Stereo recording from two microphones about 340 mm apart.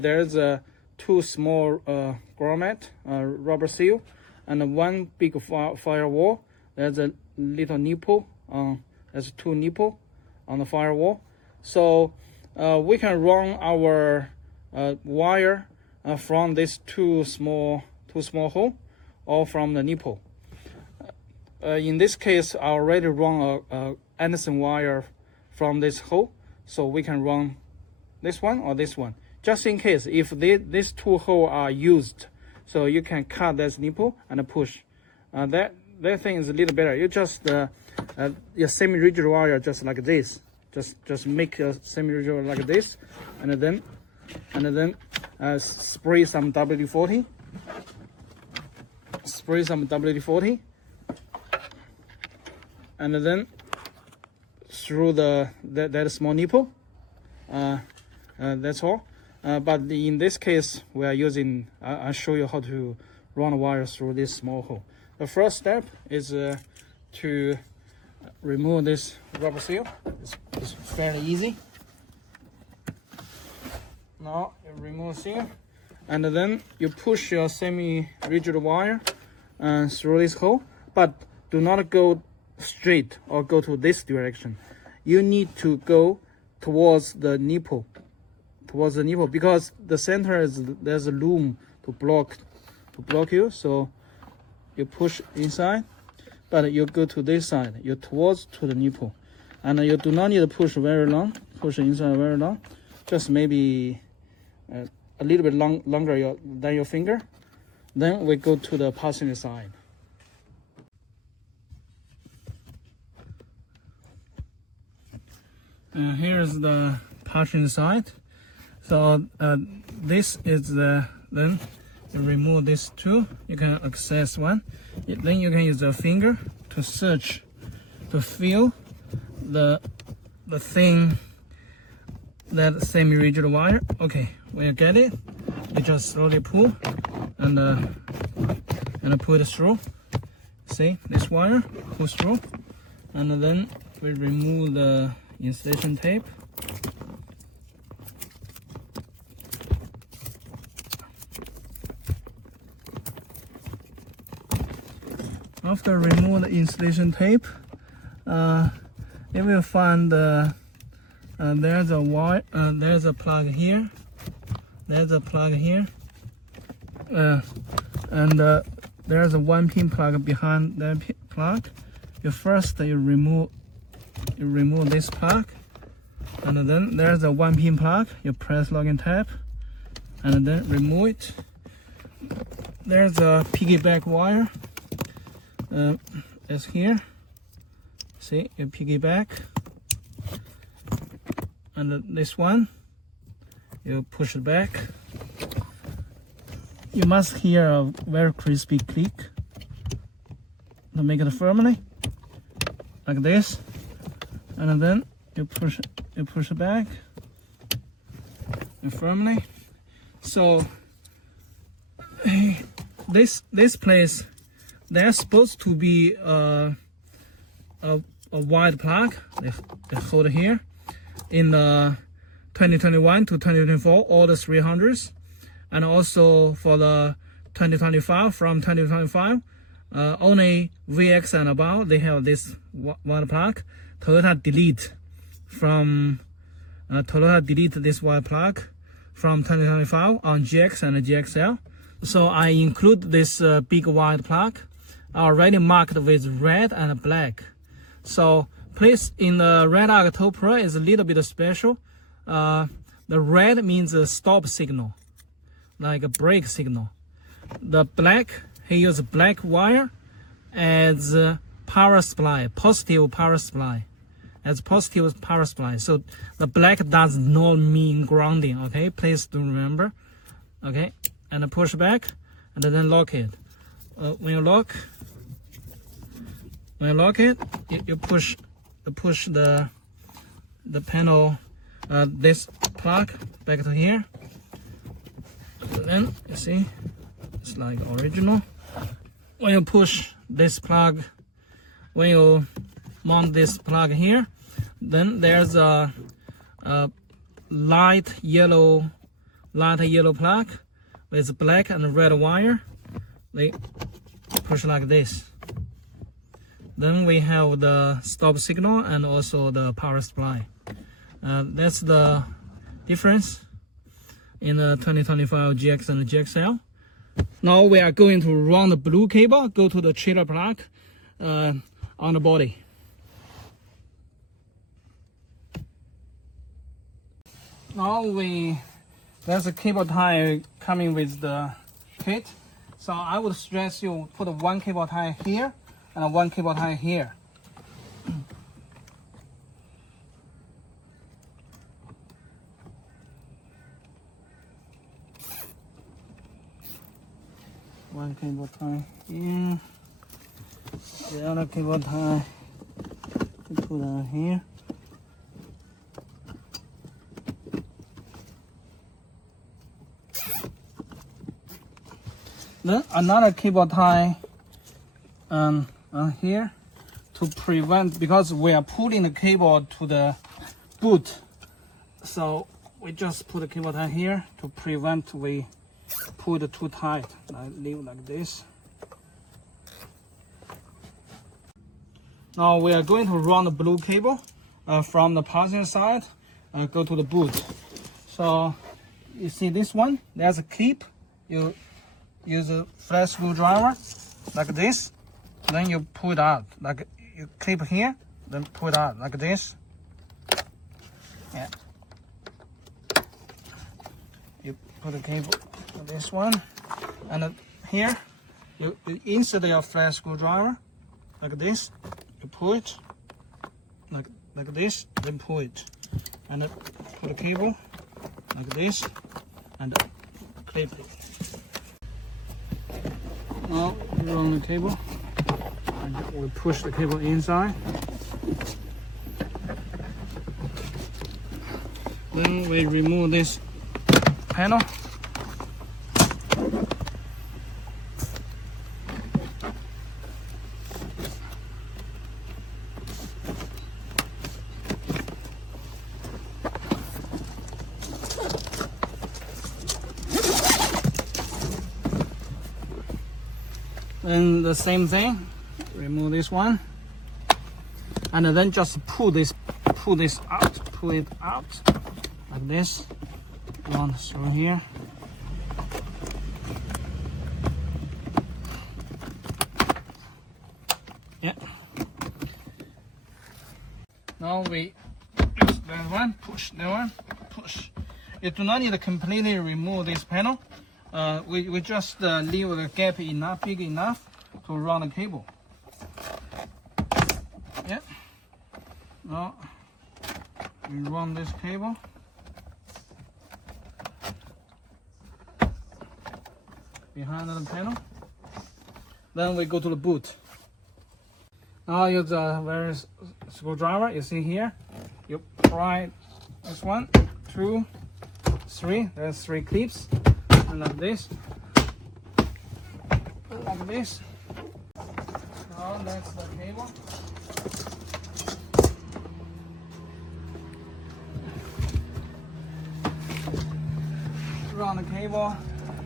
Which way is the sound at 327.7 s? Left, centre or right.
Centre.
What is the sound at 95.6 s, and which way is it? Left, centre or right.
A man's voice, centre.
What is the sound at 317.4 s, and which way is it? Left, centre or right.
Speech, right.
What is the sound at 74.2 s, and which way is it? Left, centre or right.
Speech, centre.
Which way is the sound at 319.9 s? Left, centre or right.
Right.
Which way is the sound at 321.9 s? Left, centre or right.
Right.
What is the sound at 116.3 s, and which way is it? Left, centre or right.
Speech, right.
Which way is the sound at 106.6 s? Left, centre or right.
Centre.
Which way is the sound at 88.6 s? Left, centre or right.
Centre.